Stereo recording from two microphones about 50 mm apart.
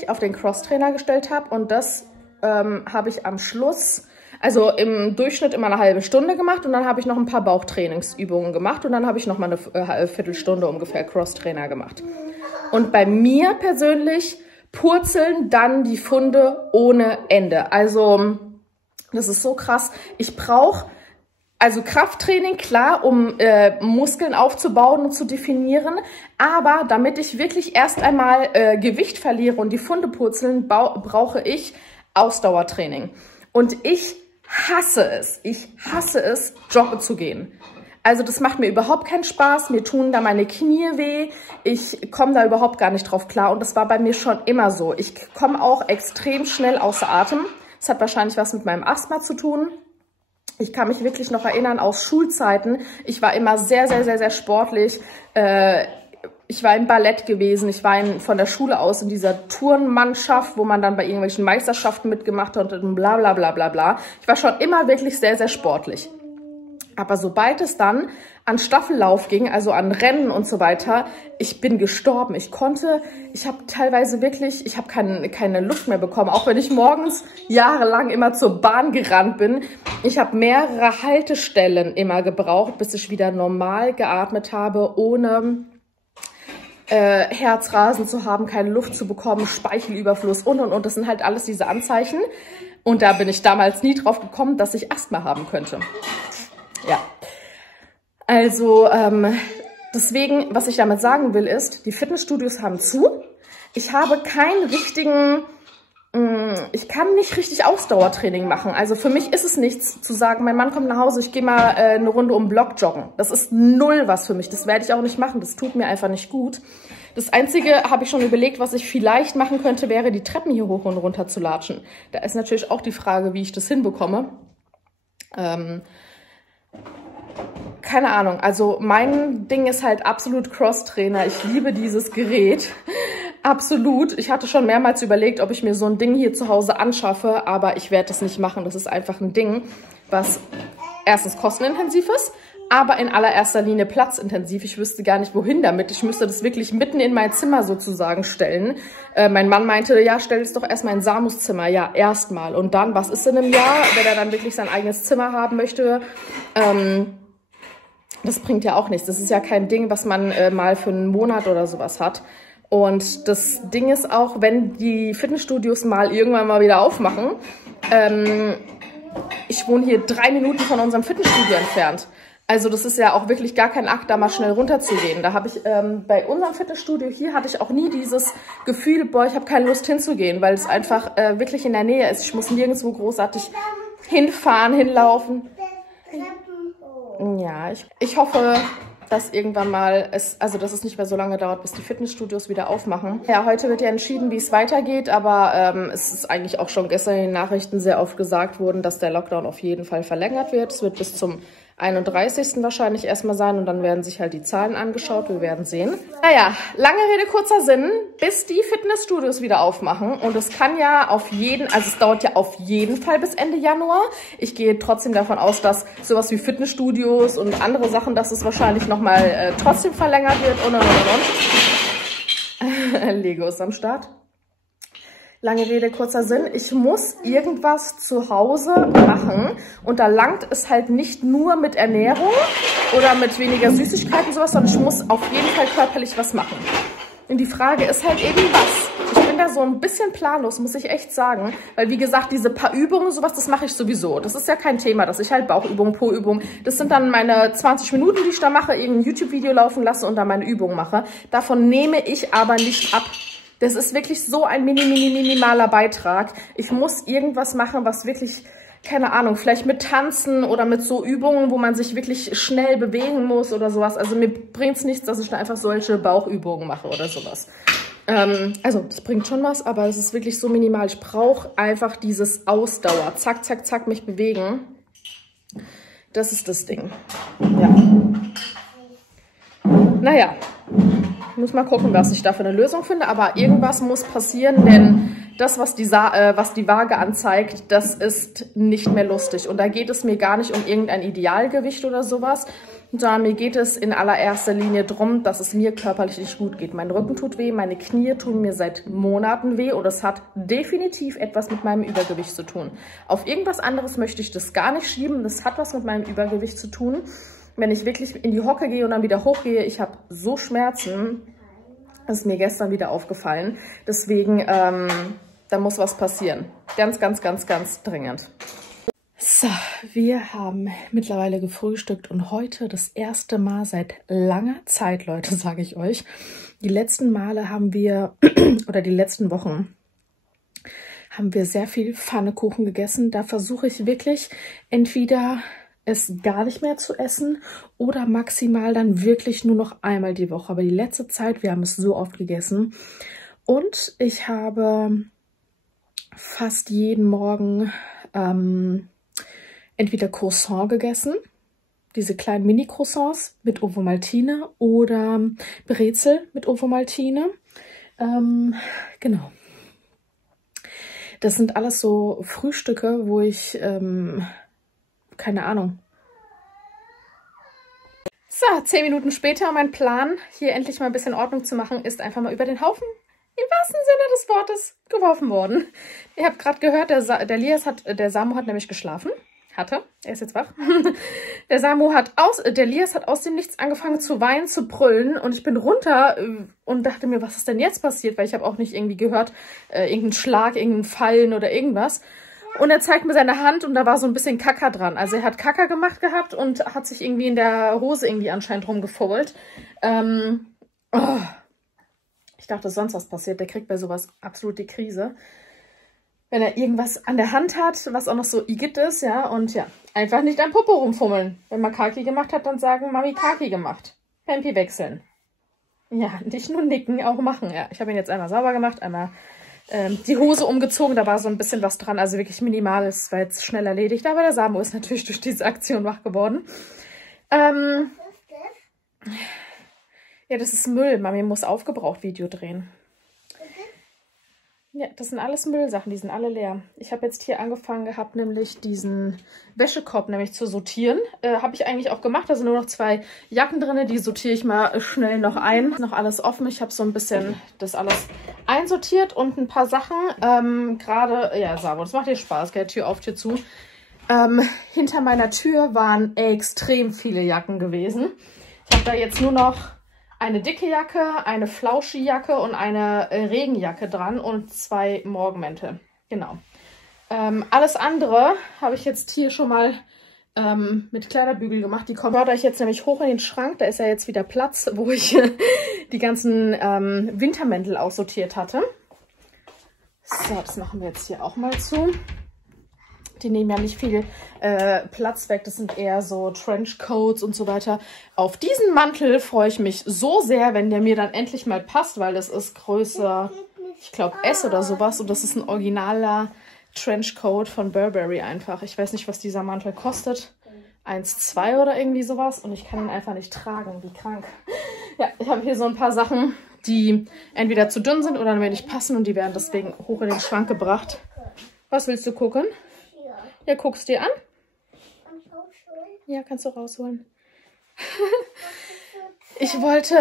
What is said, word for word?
auf den Crosstrainer gestellt habe und das ähm, habe ich am Schluss, also im Durchschnitt immer eine halbe Stunde gemacht und dann habe ich noch ein paar Bauchtrainingsübungen gemacht und dann habe ich noch mal eine äh, Viertelstunde ungefähr Crosstrainer gemacht. Und bei mir persönlich purzeln dann die Funde ohne Ende. Also das ist so krass. Ich brauche also Krafttraining, klar, um äh, Muskeln aufzubauen und zu definieren, aber damit ich wirklich erst einmal äh, Gewicht verliere und die Funde purzeln, brauche ich Ausdauertraining. Und ich hasse es, ich hasse es, joggen zu gehen. Also das macht mir überhaupt keinen Spaß, mir tun da meine Knie weh, ich komme da überhaupt gar nicht drauf klar und das war bei mir schon immer so. Ich komme auch extrem schnell außer Atem, das hat wahrscheinlich was mit meinem Asthma zu tun. Ich kann mich wirklich noch erinnern aus Schulzeiten, ich war immer sehr, sehr, sehr, sehr sportlich. Äh, ich war im Ballett gewesen, ich war in, von der Schule aus in dieser Turnmannschaft, wo man dann bei irgendwelchen Meisterschaften mitgemacht hat und bla bla bla bla bla. Ich war schon immer wirklich sehr, sehr sportlich. Aber sobald es dann an Staffellauf ging, also an Rennen und so weiter, ich bin gestorben. Ich konnte, ich habe teilweise wirklich, ich habe keine, keine Luft mehr bekommen, auch wenn ich morgens jahrelang immer zur Bahn gerannt bin. Ich habe mehrere Haltestellen immer gebraucht, bis ich wieder normal geatmet habe, ohne äh, Herzrasen zu haben, keine Luft zu bekommen, Speichelüberfluss und und und. Das sind halt alles diese Anzeichen. Und da bin ich damals nie drauf gekommen, dass ich Asthma haben könnte. Ja, also ähm, deswegen, was ich damit sagen will, ist, die Fitnessstudios haben zu. Ich habe keinen richtigen, mh, ich kann nicht richtig Ausdauertraining machen. Also für mich ist es nichts zu sagen, mein Mann kommt nach Hause, ich gehe mal äh, eine Runde um den Block joggen. Das ist null was für mich, das werde ich auch nicht machen, das tut mir einfach nicht gut. Das Einzige, habe ich schon überlegt, was ich vielleicht machen könnte, wäre die Treppen hier hoch und runter zu latschen. Da ist natürlich auch die Frage, wie ich das hinbekomme. Ähm... Keine Ahnung, also mein Ding ist halt absolut Crosstrainer. Ich liebe dieses Gerät, absolut. Ich hatte schon mehrmals überlegt, ob ich mir so ein Ding hier zu Hause anschaffe, aber ich werde das nicht machen. Das ist einfach ein Ding, was erstens kostenintensiv ist, aber in allererster Linie platzintensiv. Ich wüsste gar nicht, wohin damit. Ich müsste das wirklich mitten in mein Zimmer sozusagen stellen. Äh, mein Mann meinte, ja, stell es doch erstmal in Samus Zimmer. Ja, erstmal. Und dann, was ist in einem Jahr, wenn er dann wirklich sein eigenes Zimmer haben möchte? Ähm, das bringt ja auch nichts. Das ist ja kein Ding, was man äh, mal für einen Monat oder sowas hat. Und das Ding ist auch, wenn die Fitnessstudios mal irgendwann mal wieder aufmachen, ähm, ich wohne hier drei Minuten von unserem Fitnessstudio entfernt. Also das ist ja auch wirklich gar kein Akt, da mal schnell runterzugehen. Da habe ich ähm, bei unserem Fitnessstudio hier hatte ich auch nie dieses Gefühl, boah, ich habe keine Lust hinzugehen, weil es einfach äh, wirklich in der Nähe ist. Ich muss nirgendwo großartig hinfahren, hinlaufen. Ja, ich, ich hoffe, dass irgendwann mal, es, also dass es nicht mehr so lange dauert, bis die Fitnessstudios wieder aufmachen. Ja, heute wird ja entschieden, wie es weitergeht, aber ähm, es ist eigentlich auch schon gestern in den Nachrichten sehr oft gesagt worden, dass der Lockdown auf jeden Fall verlängert wird. Es wird bis zum einunddreißigsten wahrscheinlich erstmal sein und dann werden sich halt die Zahlen angeschaut, wir werden sehen. Naja, lange Rede, kurzer Sinn, bis die Fitnessstudios wieder aufmachen und es kann ja auf jeden, also es dauert ja auf jeden Fall bis Ende Januar. Ich gehe trotzdem davon aus, dass sowas wie Fitnessstudios und andere Sachen, dass es wahrscheinlich nochmal äh, trotzdem verlängert wird und und und und. Lego ist am Start. Lange Rede, kurzer Sinn. Ich muss irgendwas zu Hause machen und da langt es halt nicht nur mit Ernährung oder mit weniger Süßigkeiten und sowas, sondern ich muss auf jeden Fall körperlich was machen. Und die Frage ist halt eben was. Ich bin da so ein bisschen planlos, muss ich echt sagen, weil wie gesagt, diese paar Übungen, sowas, das mache ich sowieso. Das ist ja kein Thema, dass ich halt Bauchübungen, Po-Übungen, das sind dann meine zwanzig Minuten, die ich da mache, irgendein YouTube-Video laufen lasse und dann meine Übungen mache. Davon nehme ich aber nicht ab. Das ist wirklich so ein mini, mini, minimaler Beitrag. Ich muss irgendwas machen, was wirklich, keine Ahnung, vielleicht mit Tanzen oder mit so Übungen, wo man sich wirklich schnell bewegen muss oder sowas. Also mir bringt es nichts, dass ich da einfach solche Bauchübungen mache oder sowas. Ähm, also das bringt schon was, aber es ist wirklich so minimal. Ich brauche einfach dieses Ausdauer. Zack, zack, zack, mich bewegen. Das ist das Ding. Ja. Naja, ich muss mal gucken, was ich da für eine Lösung finde, aber irgendwas muss passieren, denn das, was die, Sa äh, was die Waage anzeigt, das ist nicht mehr lustig. Und da geht es mir gar nicht um irgendein Idealgewicht oder sowas, sondern mir geht es in allererster Linie darum, dass es mir körperlich nicht gut geht. Mein Rücken tut weh, meine Knie tun mir seit Monaten weh und es hat definitiv etwas mit meinem Übergewicht zu tun. Auf irgendwas anderes möchte ich das gar nicht schieben, das hat was mit meinem Übergewicht zu tun. Wenn ich wirklich in die Hocke gehe und dann wieder hochgehe, ich habe so Schmerzen, das ist mir gestern wieder aufgefallen. Deswegen, ähm, da muss was passieren. Ganz, ganz, ganz, ganz dringend. So, wir haben mittlerweile gefrühstückt und heute das erste Mal seit langer Zeit, Leute, sage ich euch. Die letzten Male haben wir, oder die letzten Wochen, haben wir sehr viel Pfannekuchen gegessen. Da versuche ich wirklich entweder es gar nicht mehr zu essen oder maximal dann wirklich nur noch einmal die Woche. Aber die letzte Zeit, wir haben es so oft gegessen. Und ich habe fast jeden Morgen ähm, entweder Croissant gegessen, diese kleinen Mini-Croissants mit Ovomaltine oder Brezel mit Ovomaltine. Ähm, genau. Das sind alles so Frühstücke, wo ich, ähm, keine Ahnung. So, zehn Minuten später, mein Plan, hier endlich mal ein bisschen Ordnung zu machen, ist einfach mal über den Haufen, im wahrsten Sinne des Wortes, geworfen worden. Ihr habt gerade gehört, der, Sa der Lias hat, der Samu hat nämlich geschlafen. Hatte. Er ist jetzt wach. Der Samu hat aus, der Lias hat aus dem Nichts angefangen zu weinen, zu brüllen und ich bin runter und dachte mir, was ist denn jetzt passiert? Weil ich habe auch nicht irgendwie gehört, äh, irgendeinen Schlag, irgendein Fallen oder irgendwas. Und er zeigt mir seine Hand und da war so ein bisschen Kaka dran. Also er hat Kaka gemacht gehabt und hat sich irgendwie in der Hose irgendwie anscheinend rumgefummelt. Ähm, oh. Ich dachte, sonst was passiert. Der kriegt bei sowas absolut die Krise. Wenn er irgendwas an der Hand hat, was auch noch so Igitt ist, ja, und ja, einfach nicht am Popo rumfummeln. Wenn man Kaki gemacht hat, dann sagen, Mami Kaki gemacht. Pampi wechseln. Ja, nicht nur nicken, auch machen, ja. Ich habe ihn jetzt einmal sauber gemacht, einmal ähm, die Hose umgezogen, da war so ein bisschen was dran, also wirklich minimal, es war jetzt schnell erledigt, aber der Samu ist natürlich durch diese Aktion wach geworden. Ähm, ja, das ist Müll, Mami muss Aufgebraucht-Video drehen. Ja, das sind alles Müllsachen, die sind alle leer. Ich habe jetzt hier angefangen gehabt, nämlich diesen Wäschekorb nämlich zu sortieren. Äh, habe ich eigentlich auch gemacht, da sind nur noch zwei Jacken drin, die sortiere ich mal schnell noch ein. Noch alles offen, ich habe so ein bisschen das alles einsortiert und ein paar Sachen, ähm, gerade, ja Sabo, das macht dir Spaß, gell, Tür auf, Tür zu. Ähm, hinter meiner Tür waren extrem viele Jacken gewesen. Ich habe da jetzt nur noch eine dicke Jacke, eine Flauschi-Jacke und eine Regenjacke dran und zwei Morgenmäntel. Genau. Ähm, alles andere habe ich jetzt hier schon mal ähm, mit Kleiderbügel gemacht. Die fordere ich jetzt nämlich hoch in den Schrank. Da ist ja jetzt wieder Platz, wo ich die ganzen ähm, Wintermäntel aussortiert hatte. So, das machen wir jetzt hier auch mal zu. Die nehmen ja nicht viel äh, Platz weg. Das sind eher so Trenchcoats und so weiter. Auf diesen Mantel freue ich mich so sehr, wenn der mir dann endlich mal passt, weil das ist Größe, ich glaube S oder sowas. Und das ist ein originaler Trenchcoat von Burberry einfach. Ich weiß nicht, was dieser Mantel kostet. eins Komma zwei oder irgendwie sowas. Und ich kann ihn einfach nicht tragen. Wie krank. Ja, ich habe hier so ein paar Sachen, die entweder zu dünn sind oder mir nicht passen. Und die werden deswegen hoch in den Schrank gebracht. Was willst du gucken? Ja, guckst dir an. Ja, kannst du rausholen. Ich wollte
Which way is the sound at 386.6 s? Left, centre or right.
Right.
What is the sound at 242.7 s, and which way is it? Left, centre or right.
A woman's voice, right.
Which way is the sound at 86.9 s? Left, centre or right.
Centre.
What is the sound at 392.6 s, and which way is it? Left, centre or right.
Speech, right.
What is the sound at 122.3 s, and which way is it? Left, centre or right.
A woman's voice, right.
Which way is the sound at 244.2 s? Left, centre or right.
Right.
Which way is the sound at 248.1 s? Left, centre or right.
Right.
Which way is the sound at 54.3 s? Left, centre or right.
Right.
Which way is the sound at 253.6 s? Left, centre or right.
Right.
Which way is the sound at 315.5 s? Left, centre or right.
Right.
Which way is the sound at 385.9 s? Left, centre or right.
Right.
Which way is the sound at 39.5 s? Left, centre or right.
Right.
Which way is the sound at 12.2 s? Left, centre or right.
Right.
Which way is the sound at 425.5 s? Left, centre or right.
Right.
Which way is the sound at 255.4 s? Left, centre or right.
Right.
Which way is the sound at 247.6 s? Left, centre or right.
Right.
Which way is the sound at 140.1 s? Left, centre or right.
Right.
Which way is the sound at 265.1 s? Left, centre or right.
Right.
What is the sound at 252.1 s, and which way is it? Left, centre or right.
A woman's voice, right.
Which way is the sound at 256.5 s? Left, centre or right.
Right.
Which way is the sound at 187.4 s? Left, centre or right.
Right.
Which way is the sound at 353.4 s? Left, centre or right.
Right.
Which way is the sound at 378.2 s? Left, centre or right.
Right.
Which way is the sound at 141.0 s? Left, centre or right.
Centre.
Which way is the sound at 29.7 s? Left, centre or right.
Right.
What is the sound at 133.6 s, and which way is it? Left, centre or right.
Speech, right.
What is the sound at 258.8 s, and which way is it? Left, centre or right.
A woman's voice, right.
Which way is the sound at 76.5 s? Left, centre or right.
Right.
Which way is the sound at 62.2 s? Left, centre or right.
Right.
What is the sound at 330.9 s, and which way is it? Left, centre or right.
A woman's voice, right.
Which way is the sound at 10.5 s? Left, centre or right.
Centre.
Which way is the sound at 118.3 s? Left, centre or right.
Centre.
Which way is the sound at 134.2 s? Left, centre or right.
Right.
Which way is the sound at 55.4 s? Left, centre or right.
Right.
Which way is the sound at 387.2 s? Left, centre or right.
Right.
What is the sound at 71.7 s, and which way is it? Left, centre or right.
Speech, right.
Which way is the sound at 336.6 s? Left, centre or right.
Right.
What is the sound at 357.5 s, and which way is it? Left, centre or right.
Speech, right.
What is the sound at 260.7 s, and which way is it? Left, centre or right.
Speech, right.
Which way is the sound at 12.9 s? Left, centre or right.
Right.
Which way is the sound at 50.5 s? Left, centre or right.
Right.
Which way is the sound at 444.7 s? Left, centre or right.
Left.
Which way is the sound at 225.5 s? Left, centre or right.
Right.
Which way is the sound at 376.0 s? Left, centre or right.
Centre.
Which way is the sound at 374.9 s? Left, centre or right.
Right.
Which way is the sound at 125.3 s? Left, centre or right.
Centre.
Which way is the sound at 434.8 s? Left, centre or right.
Right.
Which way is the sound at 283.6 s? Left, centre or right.
Centre.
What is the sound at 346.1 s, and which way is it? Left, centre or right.
A woman's voice, right.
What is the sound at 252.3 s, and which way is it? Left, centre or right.
A woman's voice, right.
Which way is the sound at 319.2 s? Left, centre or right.
Centre.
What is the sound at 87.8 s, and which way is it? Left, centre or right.
A woman's voice, right.